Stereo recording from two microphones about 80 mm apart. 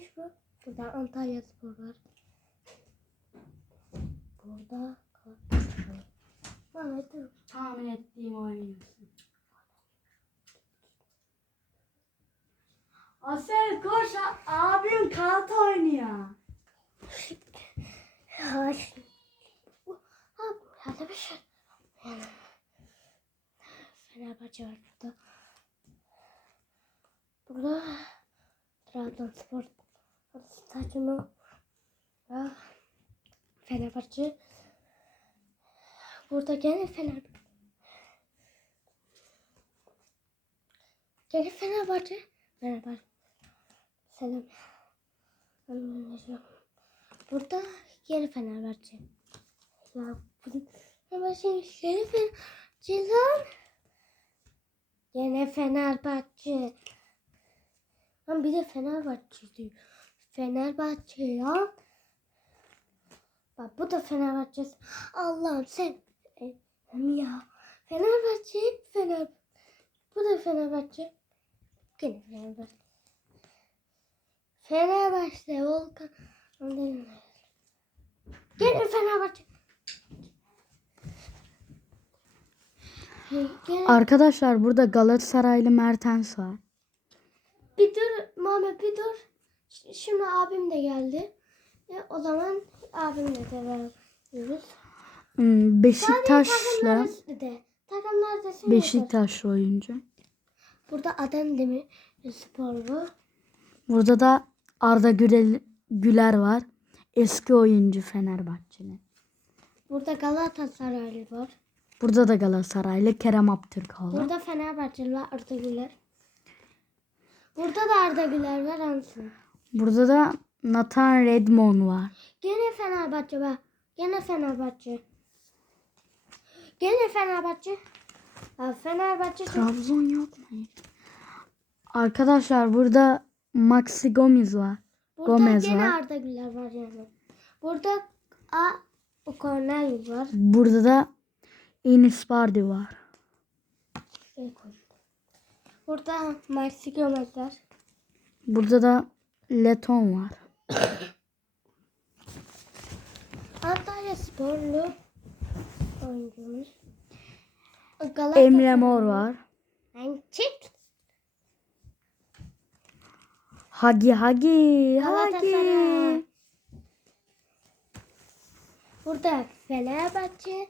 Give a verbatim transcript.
Şu. Burada Antalya Spor var. Burada Mehmet tahmin ettiğim oynuyorsun. Asel koş, abim kart oynuyor. Ya şimdi. Hadi bir şey. Fenerbahçe var burada. Burada Trabzonspor stadyumu var. Fenerbahçe. Burada gene Fenerbahçe. Gene Fenerbahçe. Fenerbahçe. Selam. Burada gene Fenerbahçe. Ya Fenerbahçe gene Fenerbahçe lan. Gene Fenerbahçe. Lan bir de Fenerbahçe diyor. Fenerbahçe ya. Bak bu da Fenerbahçe. Allah'ım sen. Ya. Fenerbahçe. Fener. Bu da Fenerbahçe. Gene Fenerbahçe. Fenerbahçe. Volkan. Gene Fenerbahçe. Gene. Arkadaşlar burada Galatasaraylı Mertens var. Bir dur Muhammed bir dur. Şimdi abim de geldi. E, o zaman abimle de veriyoruz. Hmm, Beşiktaş'la Beşiktaşlı oyuncu. Burada Adem Demirspor var. Burada da Arda Güler, Güler var. Eski oyuncu Fenerbahçeli. Burada Galatasaraylı var. Burada da Galatasaraylı Kerem Aktürkoğlu. Burada Fenerbahçeli var Arda Güler. Burada da Arda Güler var ansın. Burada da Nathan Redmond var. Gene Fenerbahçe var. Gene Fenerbahçe. Gene Fenerbahçe. Ha, Fenerbahçe. Trabzon yapmayın. Arkadaşlar burada Maxi Gomez var. Burada Gomez gene var. Arda Güler var yani. Burada A Cornelius var. Burada da Enis Bardi var. Burada Maxi Gomez var. Burada da Leton var. Antalya Sporlu oyuncumuz. Emre Mor var. Çık. Hagi Hagi Hagi. Burada Fenerbahçe.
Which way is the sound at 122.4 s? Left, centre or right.
Centre.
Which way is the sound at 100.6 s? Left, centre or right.
Centre.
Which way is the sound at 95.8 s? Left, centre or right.
Left.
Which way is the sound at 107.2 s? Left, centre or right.
Left.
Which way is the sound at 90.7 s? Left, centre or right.
Centre.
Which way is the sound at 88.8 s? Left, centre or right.
Right.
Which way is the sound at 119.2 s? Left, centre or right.
Centre.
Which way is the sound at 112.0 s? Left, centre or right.
Left.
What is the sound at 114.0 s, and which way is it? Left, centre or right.
A child's voice, centre.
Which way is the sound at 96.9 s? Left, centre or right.
Centre.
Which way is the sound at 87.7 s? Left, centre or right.
Centre.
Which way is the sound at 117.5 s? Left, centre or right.
Centre.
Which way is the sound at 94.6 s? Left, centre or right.
Centre.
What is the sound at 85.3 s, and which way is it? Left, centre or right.
Speech, left.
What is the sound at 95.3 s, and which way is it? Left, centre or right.
Speech, centre.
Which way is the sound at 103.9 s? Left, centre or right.
Left.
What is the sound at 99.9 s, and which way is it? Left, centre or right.
A child's voice, centre.